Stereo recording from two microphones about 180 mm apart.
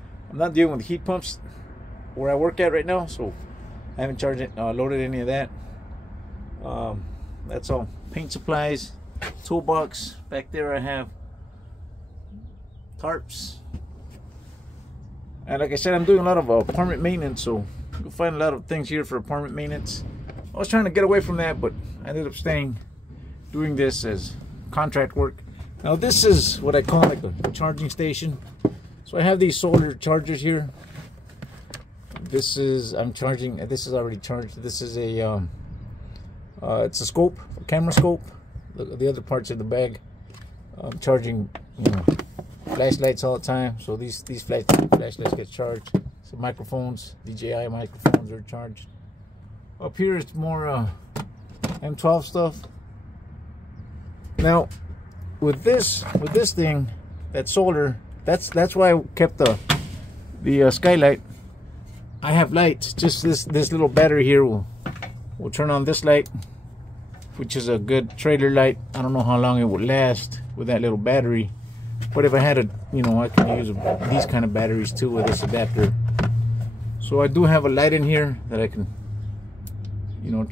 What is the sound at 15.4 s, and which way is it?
A man's voice, 5° left (ahead or behind).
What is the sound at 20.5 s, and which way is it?
A man's voice, 5° left (ahead or behind).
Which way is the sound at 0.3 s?
5° left (ahead or behind).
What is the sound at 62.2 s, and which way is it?
Speech, 30° left (ahead or behind).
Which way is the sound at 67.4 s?
5° left (ahead or behind).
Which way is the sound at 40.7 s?
20° left (ahead or behind).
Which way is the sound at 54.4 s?
20° left (ahead or behind).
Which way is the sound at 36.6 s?
20° left (ahead or behind).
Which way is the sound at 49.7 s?
25° left (ahead or behind).